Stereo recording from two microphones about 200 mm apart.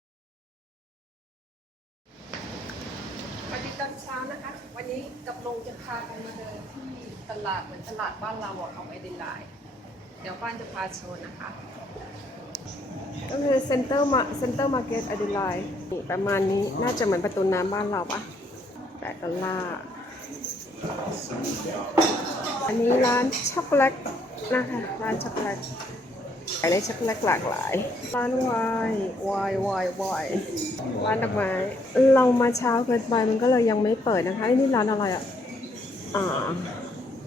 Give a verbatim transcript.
สวัสดีตอนเช้านะคะวันนี้กับลงจะพากันมาเดินที่ตลาดเหมือนตลาดบ้านเราอะของไอเดนไลน์เดี๋ยวบ้านจะพาโชว์นะคะก็คือเซ็นเตอร์มาเซ็นเตอร์มาร์เก็ตไอเดนไลน์ประมาณนี้น่าจะเหมือนประตูน้ำบ้านเราปะแปดดอลลาร์อันนี้ร้านช็อกโกแลตนะคะร้านช็อกโกแลตขายได้ช็อกโกแลตหลากหลายร้านวายวายวายวายร้านดอกไม้เรามาเช้าเกินไปมันก็เลยยังไม่เปิดนะคะนี่ร้านอะไรอ่ะอ่า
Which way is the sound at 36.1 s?
10° left (ahead or behind).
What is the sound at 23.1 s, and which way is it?
A woman's voice, 15° left (ahead or behind).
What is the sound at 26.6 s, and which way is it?
A woman's voice, 15° left (ahead or behind).